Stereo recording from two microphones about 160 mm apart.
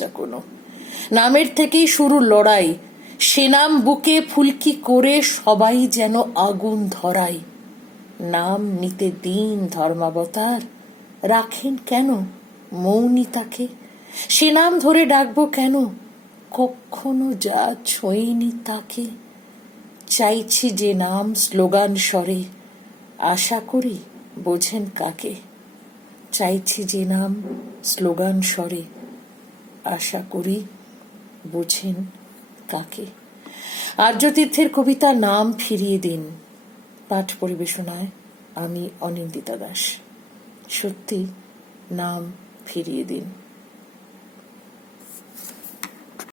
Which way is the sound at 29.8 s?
15° right (ahead or behind).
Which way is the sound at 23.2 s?
45° right (ahead or behind).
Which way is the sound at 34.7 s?
15° right (ahead or behind).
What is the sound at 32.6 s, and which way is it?
Speech, 45° right (ahead or behind).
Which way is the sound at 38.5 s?
15° right (ahead or behind).